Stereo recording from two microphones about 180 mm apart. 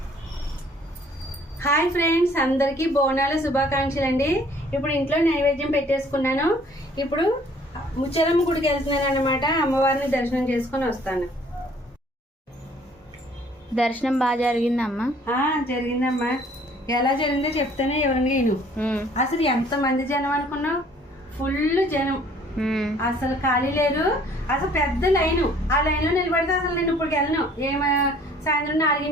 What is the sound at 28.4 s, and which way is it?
A woman's voice, 20° left (ahead or behind).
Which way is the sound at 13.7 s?
5° left (ahead or behind).